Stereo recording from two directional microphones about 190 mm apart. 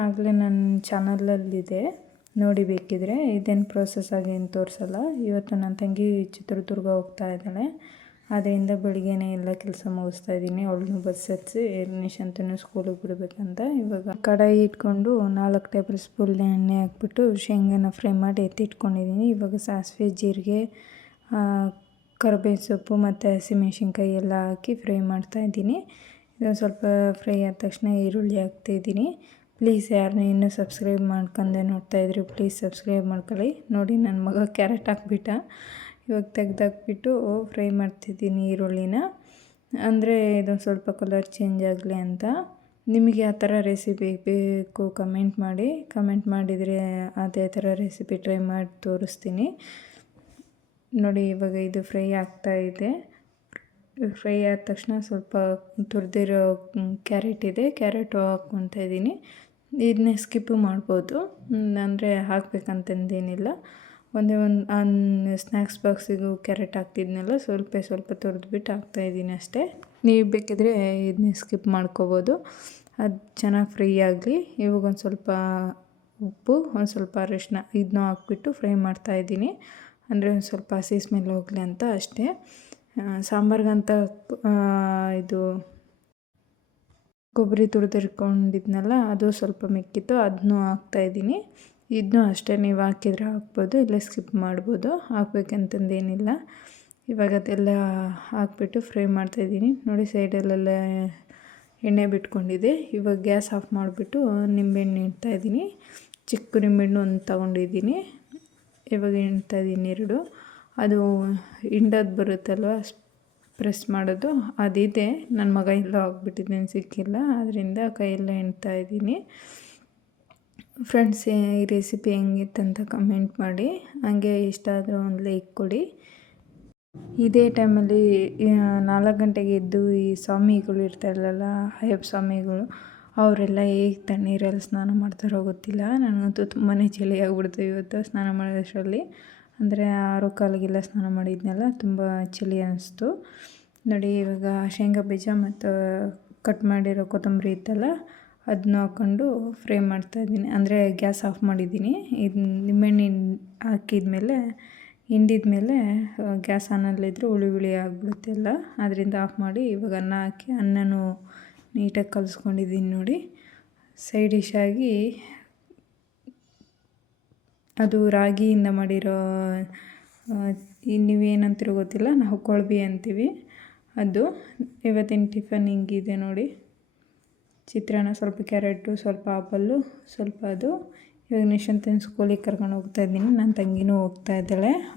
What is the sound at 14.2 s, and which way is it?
Speech, 45° left (ahead or behind).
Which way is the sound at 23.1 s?
40° left (ahead or behind).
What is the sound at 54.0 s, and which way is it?
Speech, 45° left (ahead or behind).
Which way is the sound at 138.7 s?
45° left (ahead or behind).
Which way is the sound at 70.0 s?
55° left (ahead or behind).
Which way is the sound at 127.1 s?
45° left (ahead or behind).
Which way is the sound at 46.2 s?
35° left (ahead or behind).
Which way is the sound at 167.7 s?
40° left (ahead or behind).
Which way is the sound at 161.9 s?
40° left (ahead or behind).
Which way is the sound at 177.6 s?
35° left (ahead or behind).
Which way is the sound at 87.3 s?
45° left (ahead or behind).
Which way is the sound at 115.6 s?
45° left (ahead or behind).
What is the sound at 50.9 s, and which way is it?
Speech, 35° left (ahead or behind).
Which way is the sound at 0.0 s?
35° left (ahead or behind).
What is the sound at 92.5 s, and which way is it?
A woman's voice, 45° left (ahead or behind).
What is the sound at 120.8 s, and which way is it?
A woman's voice, 45° left (ahead or behind).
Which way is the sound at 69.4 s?
40° left (ahead or behind).